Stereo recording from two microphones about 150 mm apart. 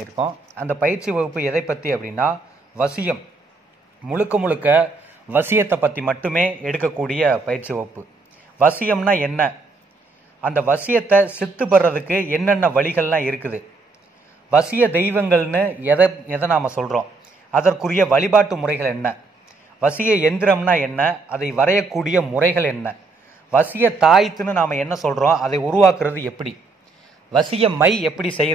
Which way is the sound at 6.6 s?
Centre (ahead or behind).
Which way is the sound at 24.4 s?
10° left (ahead or behind).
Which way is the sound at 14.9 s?
15° right (ahead or behind).